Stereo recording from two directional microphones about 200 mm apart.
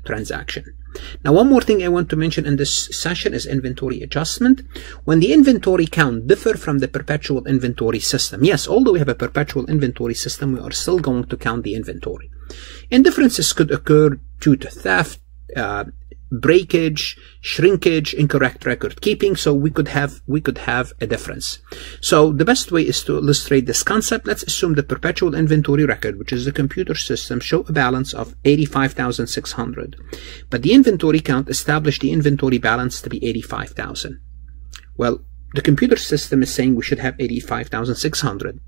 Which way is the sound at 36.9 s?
20° right (ahead or behind).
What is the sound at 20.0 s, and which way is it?
Speech, 5° right (ahead or behind).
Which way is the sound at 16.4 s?
5° right (ahead or behind).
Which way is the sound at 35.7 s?
30° right (ahead or behind).